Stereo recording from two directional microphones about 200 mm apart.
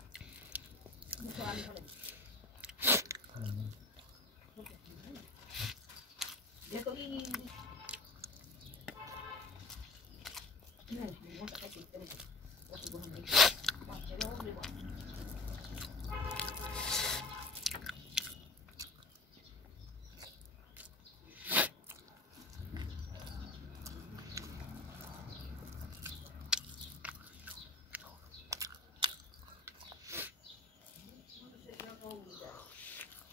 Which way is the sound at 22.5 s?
20° right (ahead or behind).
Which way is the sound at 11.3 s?
Centre (ahead or behind).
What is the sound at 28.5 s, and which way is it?
Chewing, 20° right (ahead or behind).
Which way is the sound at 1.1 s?
5° right (ahead or behind).